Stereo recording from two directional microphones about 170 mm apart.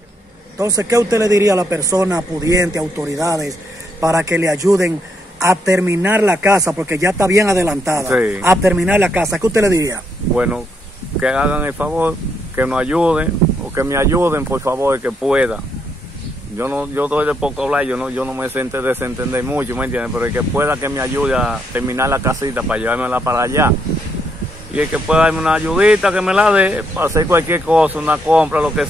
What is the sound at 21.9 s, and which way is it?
Speech, 15° right (ahead or behind).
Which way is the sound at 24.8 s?
5° right (ahead or behind).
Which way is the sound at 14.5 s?
15° right (ahead or behind).